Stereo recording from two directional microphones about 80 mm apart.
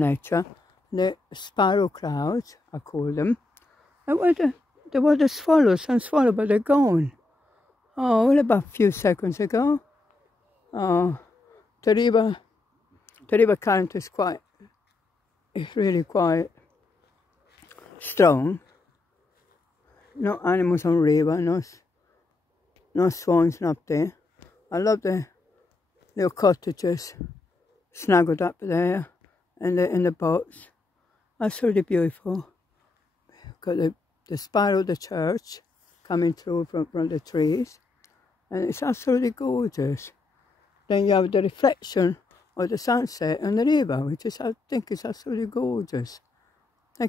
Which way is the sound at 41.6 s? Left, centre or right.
Left.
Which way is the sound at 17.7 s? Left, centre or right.
Left.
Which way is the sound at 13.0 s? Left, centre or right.
Left.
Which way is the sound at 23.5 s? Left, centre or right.
Left.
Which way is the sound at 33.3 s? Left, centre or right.
Left.